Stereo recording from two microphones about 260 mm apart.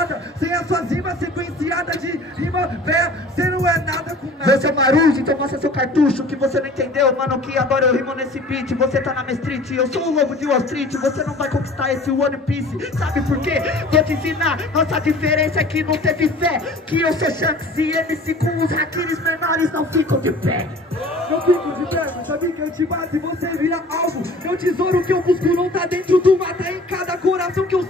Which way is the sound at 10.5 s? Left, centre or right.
Left.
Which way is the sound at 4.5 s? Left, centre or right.
Centre.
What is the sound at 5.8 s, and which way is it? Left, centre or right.
Music, left.